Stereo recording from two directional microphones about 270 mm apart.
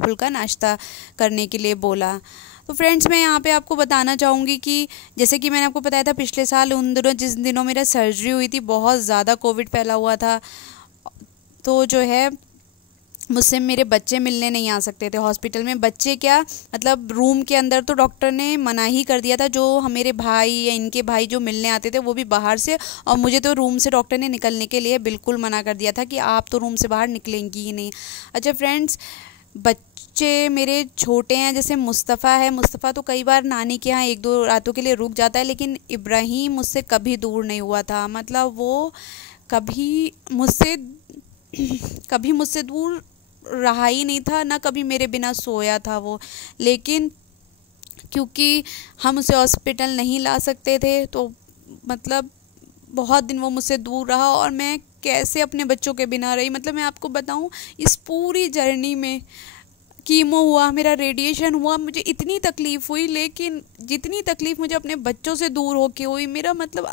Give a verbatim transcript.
फुल्का नाश्ता करने के लिए बोला। तो फ्रेंड्स मैं यहाँ पे आपको बताना चाहूँगी कि जैसे कि मैंने आपको बताया था पिछले साल उन दिनों जिस दिनों मेरा सर्जरी हुई थी बहुत ज़्यादा कोविड फैला हुआ था, तो जो है मुझसे मेरे बच्चे मिलने नहीं आ सकते थे हॉस्पिटल में। बच्चे क्या मतलब रूम के अंदर तो डॉक्टर ने मना ही कर दिया था, जो मेरे भाई या इनके भाई जो मिलने आते थे वो भी बाहर से, और मुझे तो रूम से डॉक्टर ने निकलने के लिए बिल्कुल मना कर दिया था कि आप तो रूम से बाहर निकलेंगी ही नहीं। अच्छा फ्रेंड्स, बच्चे मेरे छोटे हैं, जैसे मुस्तफ़ा है, मुस्तफ़ा तो कई बार नानी के यहाँ एक दो रातों के लिए रुक जाता है, लेकिन इब्राहिम मुझसे कभी दूर नहीं हुआ था। मतलब वो कभी मुझसे कभी मुझसे दूर रहा ही नहीं था, ना कभी मेरे बिना सोया था वो। लेकिन क्योंकि हम उसे हॉस्पिटल नहीं ला सकते थे तो मतलब बहुत दिन वो मुझसे दूर रहा, और मैं कैसे अपने बच्चों के बिना रही। मतलब मैं आपको बताऊं, इस पूरी जर्नी में कीमो हुआ, मेरा रेडिएशन हुआ, मुझे इतनी तकलीफ़ हुई, लेकिन जितनी तकलीफ़ मुझे अपने बच्चों से दूर होके हुई, मेरा मतलब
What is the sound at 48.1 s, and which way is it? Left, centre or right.
Speech, left.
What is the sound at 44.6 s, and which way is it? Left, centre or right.
Speech, left.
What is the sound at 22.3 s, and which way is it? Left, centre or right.
Speech, left.